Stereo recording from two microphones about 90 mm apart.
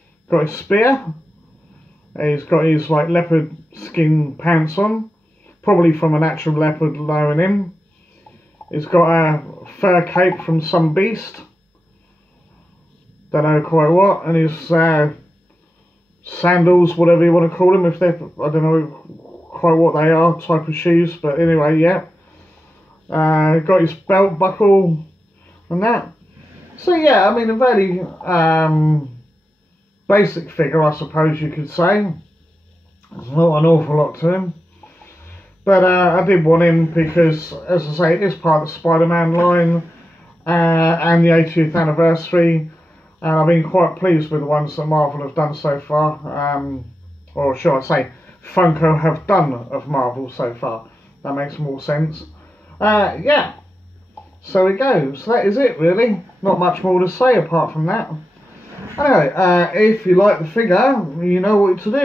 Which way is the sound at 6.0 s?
15° left (ahead or behind).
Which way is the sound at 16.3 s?
20° left (ahead or behind).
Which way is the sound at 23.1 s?
20° left (ahead or behind).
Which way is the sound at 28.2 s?
25° left (ahead or behind).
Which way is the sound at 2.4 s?
20° left (ahead or behind).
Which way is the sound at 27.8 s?
15° left (ahead or behind).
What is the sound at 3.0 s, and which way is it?
Speech, 15° left (ahead or behind).